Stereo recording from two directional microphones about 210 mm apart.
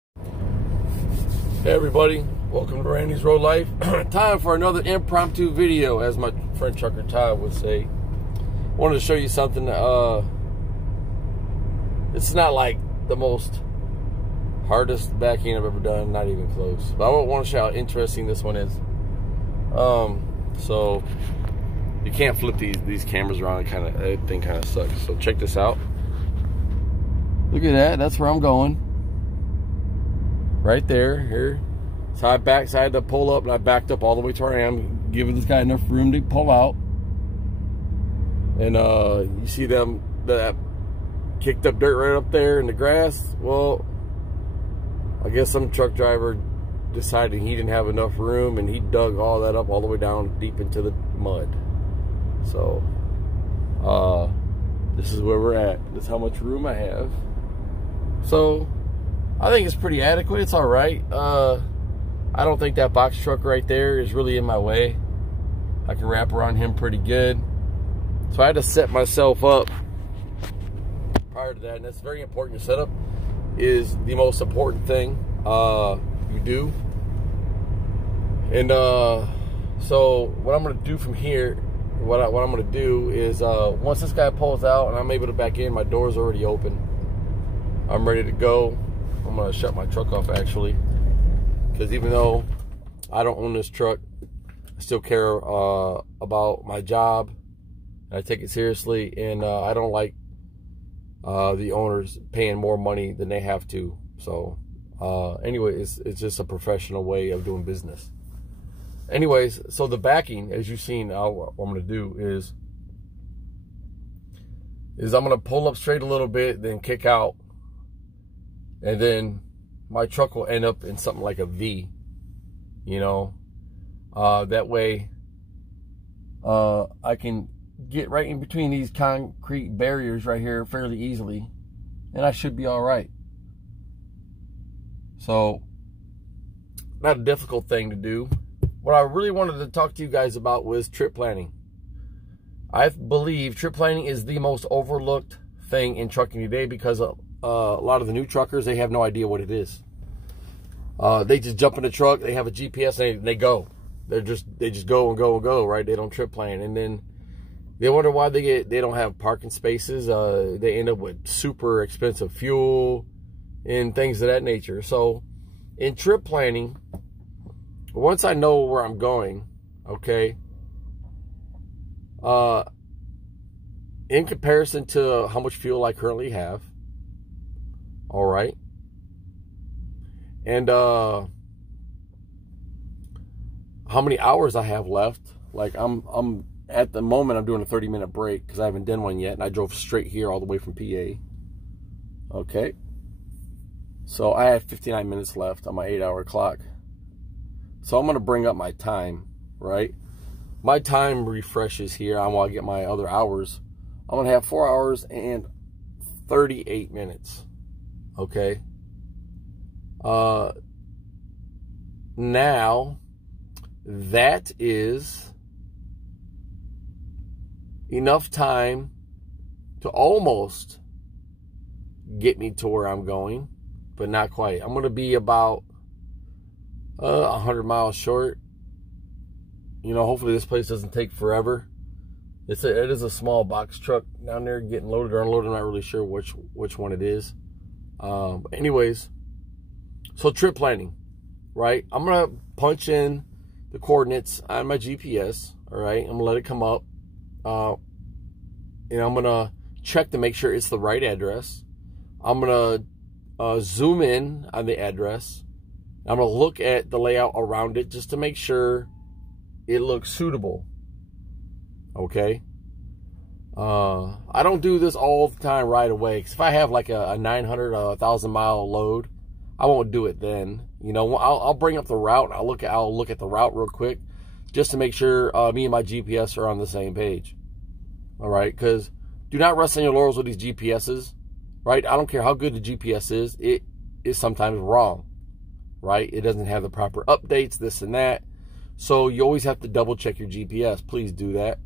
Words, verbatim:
Hey everybody, welcome to Randy's Road Life. Time for another impromptu video, as my friend Trucker Todd would say. Wanted to show you something. Uh, it's not like the most hardest backing I've ever done, not even close. But I want to show how interesting this one is. Um, so you can't flip these these cameras around. It kind of that thing kind of sucks. So check this out. Look at that. That's where I'm going. Right there, here. So I backed, so I had to pull up, and I backed up all the way to where I am, giving this guy enough room to pull out. And uh, you see them, that kicked up dirt right up there in the grass. Well, I guess some truck driver decided he didn't have enough room, and he dug all that up all the way down deep into the mud. So, uh, this is where we're at. This is how much room I have. So, I think it's pretty adequate. It's all right. Uh, I don't think that box truck right there is really in my way. I can wrap around him pretty good. So I had to set myself up prior to that, and that's very important. Your setup is the most important thing uh, you do. And uh, so what I'm going to do from here, what, I, what I'm going to do is uh, once this guy pulls out and I'm able to back in, my door's already open. I'm ready to go. I'm gonna shut my truck off actually, because even though I don't own this truck, I still care uh, about my job. I take it seriously, and uh, I don't like uh, the owners paying more money than they have to. So uh, anyway, it's, it's just a professional way of doing business. Anyways, so the backing, as you've seen, uh, what I'm gonna do is is I'm gonna pull up straight a little bit, then kick out. And then my truck will end up in something like a V, you know. Uh, that way, uh, I can get right in between these concrete barriers right here fairly easily, and I should be all right. So, not a difficult thing to do. What I really wanted to talk to you guys about was trip planning. I believe trip planning is the most overlooked thing in trucking today, because of Uh, a lot of the new truckers, they have no idea what it is. Uh, they just jump in the truck, they have a G P S, and they, they go. They're just they just go and go and go, right? They don't trip plan, and then they wonder why they get they don't have parking spaces. Uh, they end up with super expensive fuel and things of that nature. So, in trip planning, once I know where I'm going, okay, uh, in comparison to how much fuel I currently have. All right. And uh, how many hours I have left. Like I'm, I'm at the moment, I'm doing a thirty minute break because I haven't done one yet. And I drove straight here all the way from P A. Okay. So I have fifty-nine minutes left on my eight hour clock. So I'm going to bring up my time, right? My time refreshes here. I want to get my other hours. I'm going to have four hours and thirty-eight minutes. Okay. Uh, now, that is enough time to almost get me to where I'm going, but not quite. I'm going to be about uh, one hundred miles short. You know, hopefully this place doesn't take forever. It's a, it is a small box truck down there getting loaded or unloaded. I'm not really sure which, which one it is. Um, anyways, so trip planning, right? I'm going to punch in the coordinates on my G P S, all right? I'm going to let it come up, uh, and I'm going to check to make sure it's the right address. I'm going to uh, zoom in on the address. I'm going to look at the layout around it just to make sure it looks suitable, okay? Uh, I don't do this all the time right away. Because if I have like a, a nine hundred, a thousand mile load, I won't do it then. You know, I'll, I'll bring up the route. I'll look at, I'll look at the route real quick, just to make sure uh, me and my G P S are on the same page. All right, because do not rest on your laurels with these G P S's. Right, I don't care how good the G P S is. It is sometimes wrong. Right, it doesn't have the proper updates, this and that. So you always have to double check your G P S. Please do that.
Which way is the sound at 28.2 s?
25° left (ahead or behind).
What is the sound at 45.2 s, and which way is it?
Speech, 15° left (ahead or behind).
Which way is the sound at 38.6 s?
25° left (ahead or behind).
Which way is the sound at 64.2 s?
10° left (ahead or behind).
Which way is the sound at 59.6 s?
15° left (ahead or behind).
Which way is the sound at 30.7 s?
20° left (ahead or behind).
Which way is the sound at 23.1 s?
5° left (ahead or behind).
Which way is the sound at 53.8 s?
Centre (ahead or behind).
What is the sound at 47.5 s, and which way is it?
Speech, 15° left (ahead or behind).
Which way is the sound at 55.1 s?
15° left (ahead or behind).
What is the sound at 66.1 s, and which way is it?
Speech, 5° left (ahead or behind).